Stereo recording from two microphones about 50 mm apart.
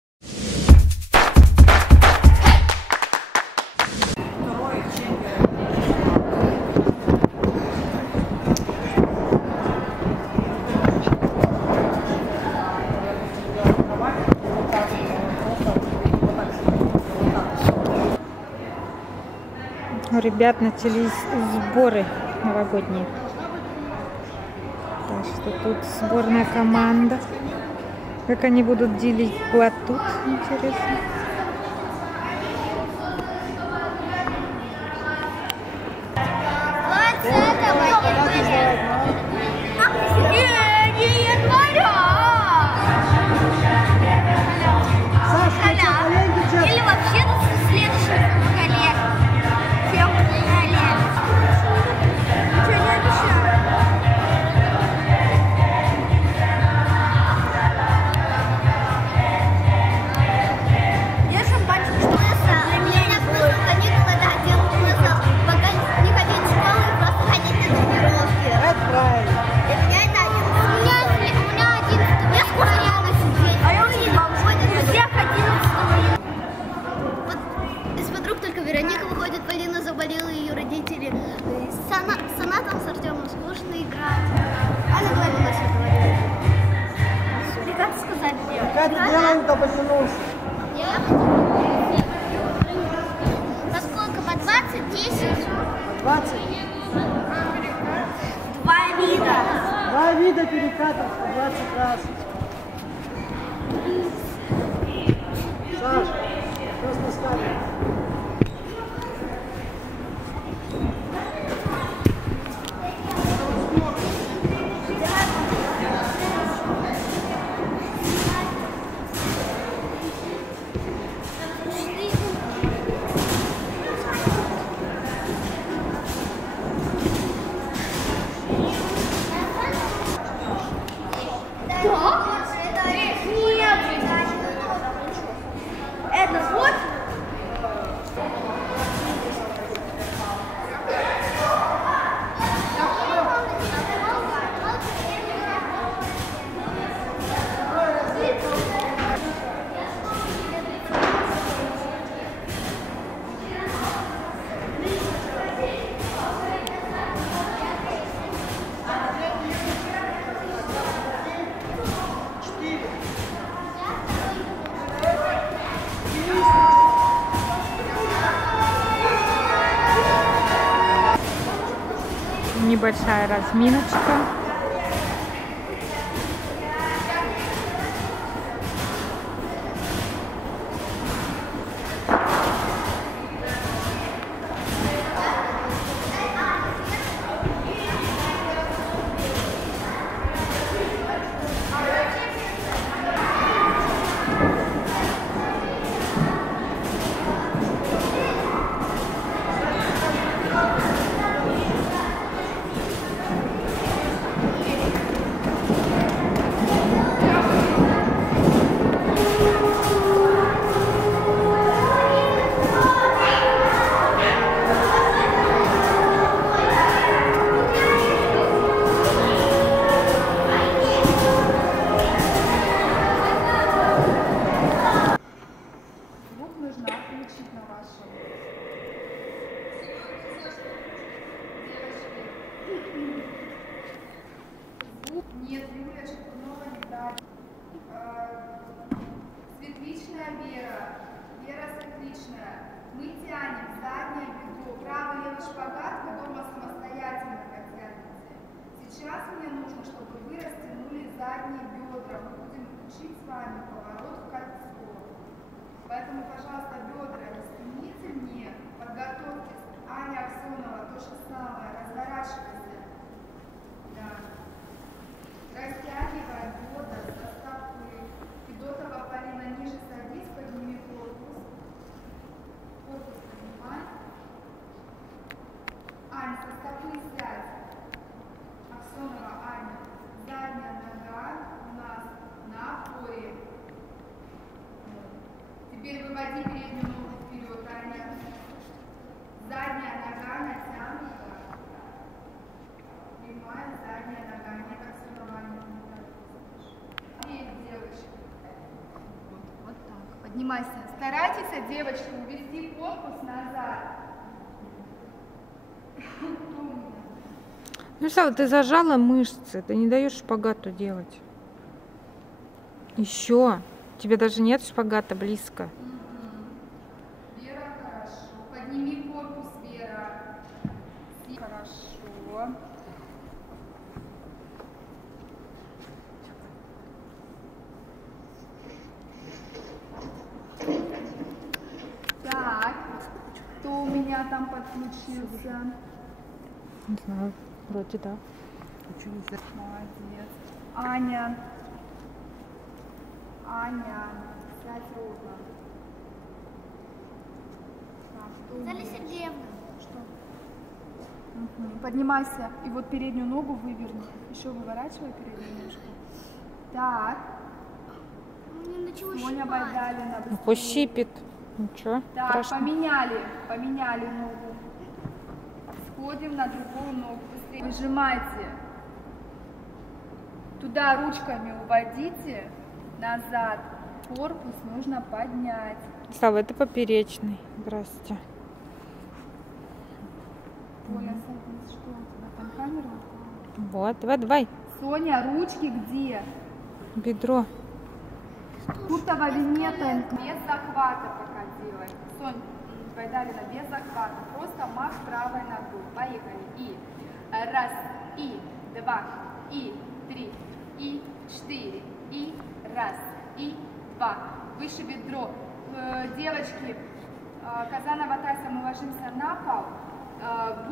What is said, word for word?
У ребят начались сборы новогодние. Так что тут сборная команда. Как они будут делить батут, интересно. Или вообще следующий коллег. Вероника выходит, Полина заболела, ее родители. С Анатом, с Артемом скучно играть. Аня Глеб у нас все говорит. И как сказать мне? Как делаем-то потянулся? Во сколько? По двадцать, десять? По двадцать? Два вида. Два вида перекатов по двадцать раз. Саша, что с носками? Небольшая разминочка. Нет, Юля, Шатунова не брать. Светличная Вера. Вера светличная. Мы тянем заднее бедро. Правый левый шпагат вы дома самостоятельно потянете. Сейчас мне нужно, чтобы вы растянули задние бедра. Мы будем учить с вами поворот в кольцо. Поэтому, пожалуйста, бедра растяните мне. Подготовьтесь. Аня Аксенова, то же самое. Разворачивайся. Да. Растягивай бедра до стопы. Федотова Полина, ниже садись, подними корпус. Корпус поднимай. Ань, со стопы сядь. Аксенова, Аня. Задняя нога у нас на опоре. Теперь выводи переднюю ногу вперед, Аня. Задняя нога натянута. Прямая задняя нога. Нет, Аксенова, Аня. Девочки. Вот, вот так. Поднимайся. Старайтесь, девочки, увести корпус назад. Ну что, ты зажала мышцы, ты не даешь шпагату делать. Еще. Тебе даже нет шпагата близко. Угу. Вера, хорошо. Подними корпус, Вера. Хорошо. Так, кто у меня там подключился? Не знаю, вроде да. Молодец. Аня. Аня, сядь ровно. Наталья Сергеевна. Что? Угу. Поднимайся. И вот переднюю ногу выверни. Еще выворачивай переднюю ножку. Так. Моня Байдалина. Пусть щипит. Ничего. Так, страшно. поменяли. Поменяли ногу. Сходим на другую ногу. Быстрее. Выжимайте. Туда ручками уводите. Назад. Корпус нужно поднять. Слава, это поперечный. Здрасте. Оля, садись, что у тебя там камера? Вот, давай, давай. Соня, ручки где? Бедро. Куртова Винета. Без захвата пока делай. Соня, Байдалина, без захвата. Просто мах правой ногой. Поехали. И раз, и два, и три, и четыре, и раз, и два. Выше бедро. Девочки, Казанова Тася, мы ложимся на пол.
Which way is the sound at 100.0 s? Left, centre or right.
Left.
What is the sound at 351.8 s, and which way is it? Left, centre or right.
A woman's voice, right.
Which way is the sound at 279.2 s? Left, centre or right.
Centre.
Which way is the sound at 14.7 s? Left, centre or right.
Right.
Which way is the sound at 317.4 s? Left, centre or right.
Centre.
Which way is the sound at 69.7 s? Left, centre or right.
Left.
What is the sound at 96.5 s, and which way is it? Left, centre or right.
Music, centre.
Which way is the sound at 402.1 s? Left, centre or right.
Right.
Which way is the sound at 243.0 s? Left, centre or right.
Centre.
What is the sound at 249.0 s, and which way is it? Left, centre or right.
A woman's voice, centre.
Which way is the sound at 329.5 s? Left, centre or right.
Right.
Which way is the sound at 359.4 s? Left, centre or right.
Right.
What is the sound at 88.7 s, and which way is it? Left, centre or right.
Chatter, left.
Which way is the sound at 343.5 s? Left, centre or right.
Right.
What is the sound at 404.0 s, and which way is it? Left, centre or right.
A woman's voice, right.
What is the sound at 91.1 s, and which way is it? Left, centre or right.
Vehicle, left.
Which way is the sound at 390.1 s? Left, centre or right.
Right.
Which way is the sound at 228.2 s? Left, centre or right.
Left.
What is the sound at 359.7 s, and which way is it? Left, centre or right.
Speech, right.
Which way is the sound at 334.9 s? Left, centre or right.
Right.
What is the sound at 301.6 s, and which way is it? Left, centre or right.
Speech, centre.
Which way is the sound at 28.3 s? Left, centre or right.
Centre.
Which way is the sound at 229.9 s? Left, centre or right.
Left.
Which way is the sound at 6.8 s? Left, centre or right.
Right.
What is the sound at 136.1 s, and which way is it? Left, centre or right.
Chatter, centre.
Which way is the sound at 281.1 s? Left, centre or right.
Centre.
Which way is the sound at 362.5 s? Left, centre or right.
Right.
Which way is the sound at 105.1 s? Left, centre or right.
Centre.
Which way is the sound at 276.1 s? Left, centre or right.
Centre.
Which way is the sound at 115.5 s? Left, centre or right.
Right.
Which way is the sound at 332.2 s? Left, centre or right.
Right.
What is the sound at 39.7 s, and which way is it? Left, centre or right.
Music, left.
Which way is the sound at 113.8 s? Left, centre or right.
Right.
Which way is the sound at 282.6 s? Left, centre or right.
Centre.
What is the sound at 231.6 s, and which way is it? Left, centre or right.
Vehicle, left.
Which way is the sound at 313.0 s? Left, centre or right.
Centre.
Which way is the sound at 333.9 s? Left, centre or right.
Right.